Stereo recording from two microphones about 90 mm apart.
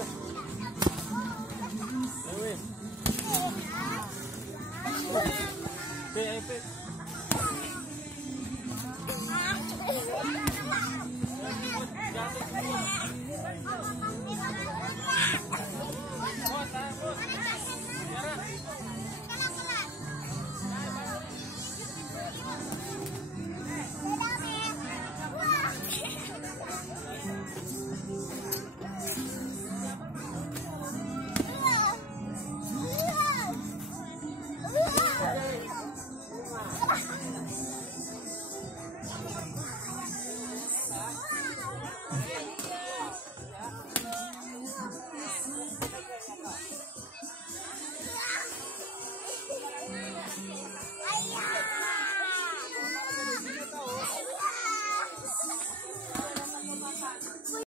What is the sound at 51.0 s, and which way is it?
Music, 25° left (ahead or behind).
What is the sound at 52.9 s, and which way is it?
Children playing, 15° left (ahead or behind).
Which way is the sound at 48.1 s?
20° left (ahead or behind).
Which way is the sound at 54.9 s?
20° left (ahead or behind).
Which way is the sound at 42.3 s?
Centre (ahead or behind).